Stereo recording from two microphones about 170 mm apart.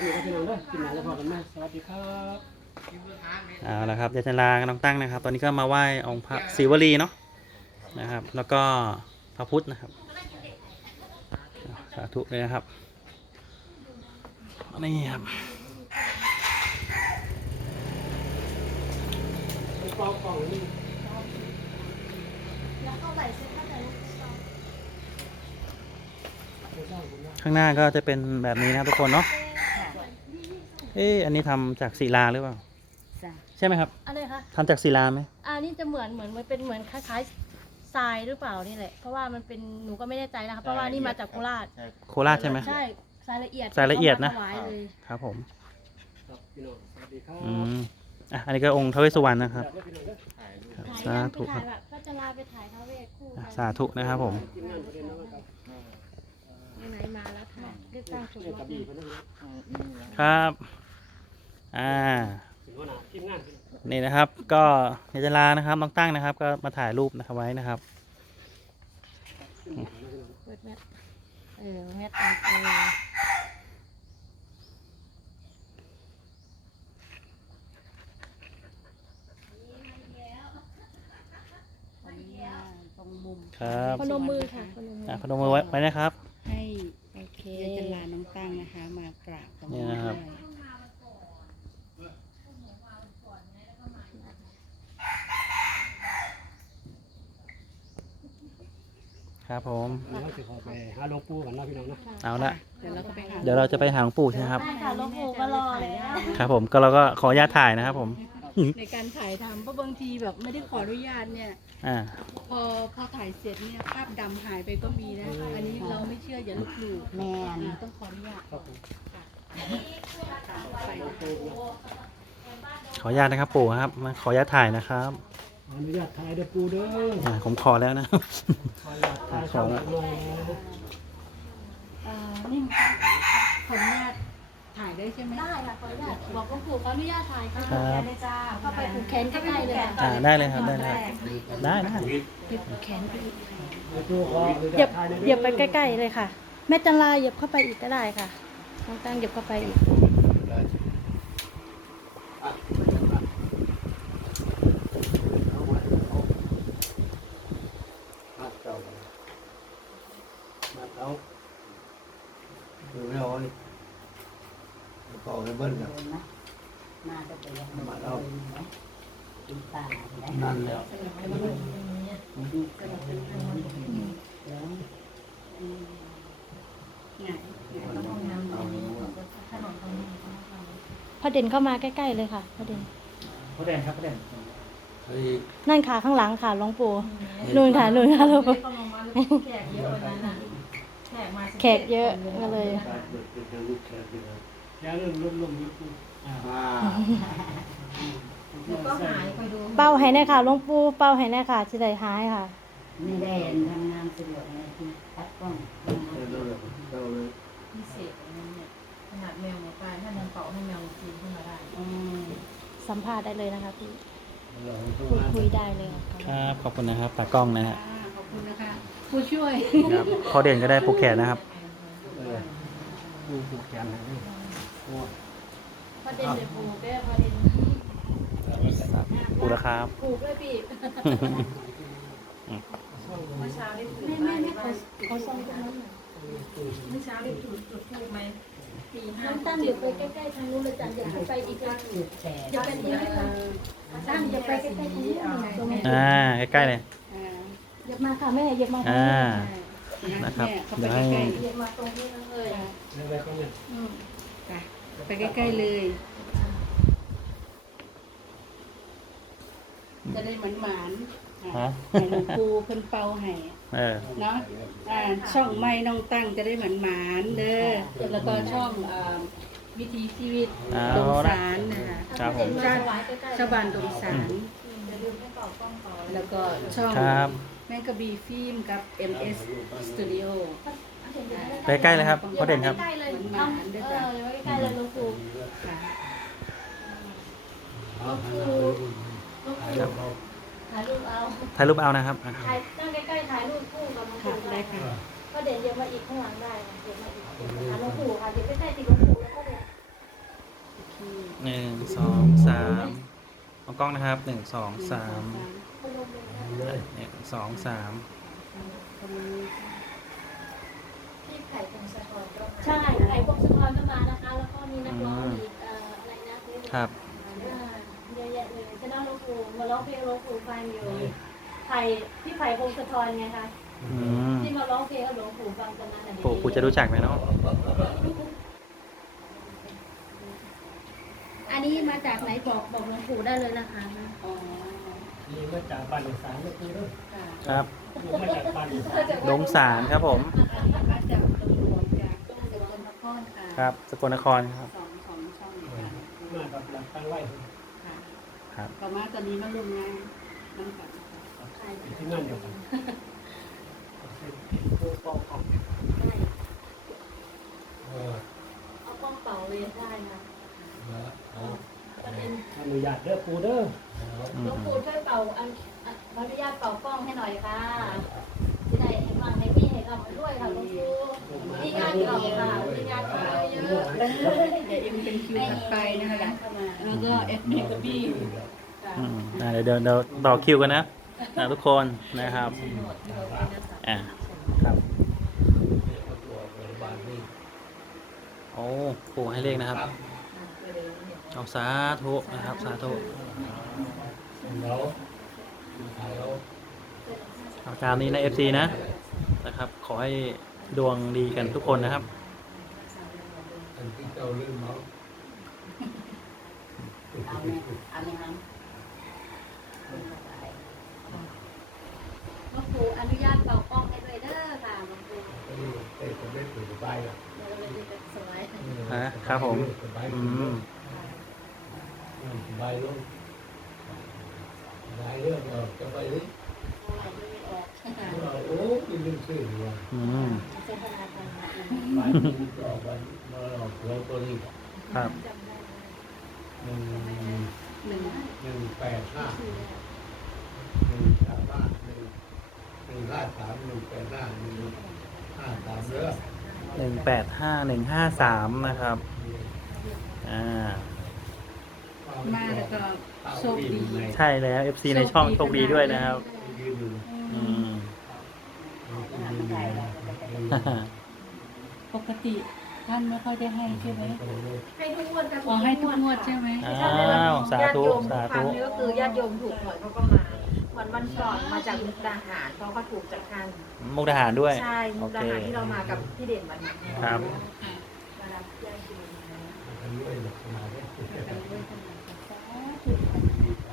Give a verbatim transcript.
พี่น้องเด้อกินหนังจะพอกันไหมสวัสดีครับเอาละครับยายจันลากับน้องตั้งนะครับตอนนี้ก็มาไหว้องค์พระศิวลีเนาะนะครับแล้วก็พระพุทธนะครับสาธุเลยนะครับนี่ครับข้างหน้าก็จะเป็นแบบนี้นะครับทุกคนเนาะเอ๊ะอันนี้ทำจากศิลาหรือเปล่าใช่ไหมครับอะไรคะทำจากศิลาไหมอันนี้จะเหมือนเหมือนมันเป็นเหมือนคล้ายๆทรายหรือเปล่านี่แหละเพราะว่ามันเป็นหนูก็ไม่แน่ใจนะครับเพราะว่านี่มาจากโคราชโคราชใช่ไหมใช่ทรายละเอียดทรายละเอียดนะครับผมอืมอ่ะอันนี้ก็องค์ท้าวเวสสุวรรณนะครับสาธุครับก็จะลาไปถ่ายท้าวเวสคู่สาธุนะครับผมไหนมาแล้วค่ะเรียกตั้งชุดครับอ่านี่นะครับก็ยายจันลานะครับน้องตั้งนะครับก็มาถ่ายรูปนะครับไว้นะครับเปิดแมทเออแมทเออครับพนมมือค่ะพนมมือไว้ไว้นะครับให้โอเคยายจันลาน้องตั้งนะคะมากราบนี่นะครับครับผมเราจะไปหาหลวงปู่กันนะพี่น้องนะเอาละเดี๋ยวเราจะไปหาหลวงปู่ใช่ไหมครับหลวงปู่ก็รอเลยครับผมก็เราก็ขออนุญาตถ่ายนะครับผมในการถ่ายทำเพราะบางทีแบบไม่ได้ขออนุญาตเนี่ยพอพอถ่ายเสร็จเนี่ยภาพดำหายไปก็มีนะอันนี้เราไม่เชื่ออย่าลบหลู่แม่ต้องขออนุญาตขออนุญาตนะครับปู่ครับมาขออนุญาตถ่ายนะครับอนุญาตถ่ายเด้อปู่เด้อผมขอแล้วนะขอขอแล้วนี่ขออนุญาตถ่ายได้ใช่ไหมได้ค่ะขออนุญาตบอกก็ปู่ขออนุญาตถ่ายค่ะได้จ้าเข้าไปผูกแขนใกล้ๆเลยอ่าได้เลยครับได้เลยได้ได้ผูกแขนไปอีกเหยียบเหยียบไปใกล้ๆเลยค่ะแม่จันลาเหยียบเข้าไปอีกก็ได้ค่ะน้องตั้งเหยียบเข้าไปอีกเอาดูไม่เอาเลยต่อให้เบิ้ลกันมาจะไปยังมาเอานั่นแล้วพระเด่นเข้ามาใกล้ๆเลยค่ะพระเด่นพระเด่นครับพระเด่นนั่นค่ะข้างหลังค่ะหลวงปู่นู่นค่ะนู่นค่ะหลวงปู่แขกเยอะก็เลยเป่าให้แน่ค่ะหลวงปู่เป่าให้แน่ค่ะจะได้หายค่ะไม่ได้ทำงานสะดวกเลยที่ตัดกล้องพิเศษอะไรเนี่ยขนาดแมวมาไปถ้ายังเป่าให้แมวกินขึ้นมาได้สัมภาษณ์ได้เลยนะคะพี่พูดคุยได้เลยครับขอบคุณนะครับตากล้องนะฮะขอบคุณนะคะผู้ช่วยพอเด่นก็ได้ผูกแขนนะครับผูกแขนนะพอเด่นเดี๋ยวผูกได้พอเด่นผูกแล้วครับผูกเลยพี่เมื่อเช้าได้ผูกไม่ไม่ไม่เขาส่งตรงนั้นเมื่อเช้าได้ผูกจุดผูกไหมปีห้าตั้งเดี๋ยวไปใกล้ๆทางนู้นเลยจันอย่าไปอีกนะอย่าไปที่นี่ค่ะตั้งอย่าไปใกล้ๆที่นี่อ่าใกล้ๆเลยเย็บมาค่ะแม่เย็บมาอ่านะครับเดี๋ยวให้เย็บมาตรงนี้เลยไปใกล้ๆเลย จะได้เหมือนหมานให้หลวงปู่เพิ่นเป่าให้เนาะช่องไม้น้องตั้งจะได้เหมือนหมานเด้อแล้วก็ช่องวิถีชีวิตดงสารนะคะชาวบ้านดงสารแล้วก็ช่องแมงกะบีฟิล์มกับ เอ็ม เอส Studio ใกล้ๆเลยครับพ่อเด่นครับใกล้เลยหมานเด้อจ้ะใกล้เลยหลวงปู่ค่ะหลวงปู่หลวงปู่ถ่ายรูปเอาถ่ายรูปเอานะครับถ่ายตั้งใกล้ๆถ่ายรูปคู่กับหลวงปู่ได้ค่ะก็เด่นเยอะมาอีกข้างหลังได้เด่นมาอีกหลวงปู่ค่ะเดี๋ยวใกล้ๆติดหลวงปู่แล้วก็เด่นหนึ่งสองสามเอากล้องนะครับหนึ่งสองสามหนึ่งสองสามที่ไข่พงศธรก็ใช่ไข่พงศธรก็มานะคะแล้วก็มีนักร้องอีกอะไรนะครับเยอะแยะเลยจะนั่งหลวงปู่มาร้องเพลงหลวงปู่ฟังอยู่ไผ่ที่ไผ่พงศธรไงคะที่มาร้องเพลงหลวงปู่ฟังตอนนั้นนะปู่ปู่จะรู้จักไหมเนาะอันนี้มาจากไหนบอกบอกหลวงปู่ได้เลยนะคะอ๋อนี่มาจากบ้านดงสารก็คือครับมาจากบ้านดงสารครับผมมาจากตำรวจจากสกลนครค่ะครับสกลนครครับสองสองช่องมากับหลักตั้งไว้ครับต่อมาตอนนี้มาลงงานน้ำกันที่งานเดียวกันเอาป้องเป่าเอาป้องเป่าเลยได้ค่ะอนุญาตเด้อปูเด้อหลวงปู่ช่วยเป่าอนุญาตเป่าป้องให้หน่อยค่ะจะได้ให้มาให้พี่ให้ทำด้วยค่ะหลวงปู่ที่งานเราค่ะที่งานเราเยอะเดี๋ยวเอ็มเป็นคิวถัดไปนะคะแล้วก็เอฟเอกับบี้เดี๋ยวเดี๋ยวต่อคิวกันนะทุกคนนะครับอ่าครับโอ้ปู่ให้เลขนะครับเอาสาธุนะครับสาธุเอาตามนี้นะ เอฟ ซี นะนะครับขอให้ดวงดีกันทุกคนนะครับหลวงปู่อนุญาตเป่าป้องให้ด้วยเด้อค่ะหลวงปู่เอ้ยผมไม่ถูกใบอ่ะสวยฮะครับผมอืมใบluônใบเรื่องออกจะใบนี้โอ้ยลืมชื่อเลยอืมใบนี้ก็ใบมาออกหัวตัวนี้ครับหนึ่งหนึ่งหนึ่งแปดห้าหนึ่งสามห้าหนึ่งหนึ่งห้าสามหนึ่งแปดห้าหนึ่งห้าสามเยอะหนึ่งแปดห้าหนึ่งห้าสามนะครับอ่ามาแล้วก็โชคดีใช่แล้ว เอฟ ซี ในช่องโชคดีด้วยนะครับปกติท่านไม่ค่อยได้ให้ใช่ไหมให้ทุกงวดขอให้ทุกงวดใช่ไหมอ้าวสาธุสาธุนี่ก็คือญาติโยมถูกหวยเขาก็มาเหมือนวันก่อนมาจากมุกดาหารเขาก็ถูกจากทางมุกดาหารด้วยใช่มุกดาหารที่เรามากับพี่เด่นวันนี้ครับ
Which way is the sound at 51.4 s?
45° right (ahead or behind).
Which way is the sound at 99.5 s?
10° left (ahead or behind).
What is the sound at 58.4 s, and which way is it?
Speech, 30° right (ahead or behind).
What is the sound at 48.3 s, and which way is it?
A man's voice, 5° left (ahead or behind).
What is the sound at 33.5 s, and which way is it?
Speech, 25° right (ahead or behind).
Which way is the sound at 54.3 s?
50° right (ahead or behind).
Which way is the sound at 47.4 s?
10° right (ahead or behind).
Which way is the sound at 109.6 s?
5° left (ahead or behind).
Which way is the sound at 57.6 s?
45° right (ahead or behind).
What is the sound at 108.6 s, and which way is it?
Speech, 30° left (ahead or behind).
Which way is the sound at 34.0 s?
10° right (ahead or behind).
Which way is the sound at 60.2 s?
Centre (ahead or behind).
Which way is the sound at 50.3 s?
55° right (ahead or behind).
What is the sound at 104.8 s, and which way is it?
Speech, 5° left (ahead or behind).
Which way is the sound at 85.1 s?
5° left (ahead or behind).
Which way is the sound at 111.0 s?
75° left (ahead or behind).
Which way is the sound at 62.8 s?
40° right (ahead or behind).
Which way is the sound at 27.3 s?
15° left (ahead or behind).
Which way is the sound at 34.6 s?
25° right (ahead or behind).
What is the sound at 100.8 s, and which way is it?
Speech, 70° right (ahead or behind).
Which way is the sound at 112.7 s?
45° left (ahead or behind).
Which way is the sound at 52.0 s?
35° right (ahead or behind).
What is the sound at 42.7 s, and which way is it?
A woman's voice, 45° right (ahead or behind).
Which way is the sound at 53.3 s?
Centre (ahead or behind).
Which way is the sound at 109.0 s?
45° left (ahead or behind).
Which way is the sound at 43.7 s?
10° left (ahead or behind).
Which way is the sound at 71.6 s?
75° right (ahead or behind).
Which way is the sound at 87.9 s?
45° left (ahead or behind).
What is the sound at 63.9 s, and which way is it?
Speech, centre (ahead or behind).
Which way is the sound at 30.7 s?
20° left (ahead or behind).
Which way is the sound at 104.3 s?
15° right (ahead or behind).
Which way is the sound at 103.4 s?
30° right (ahead or behind).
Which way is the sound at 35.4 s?
5° left (ahead or behind).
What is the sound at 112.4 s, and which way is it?
Speech, 60° left (ahead or behind).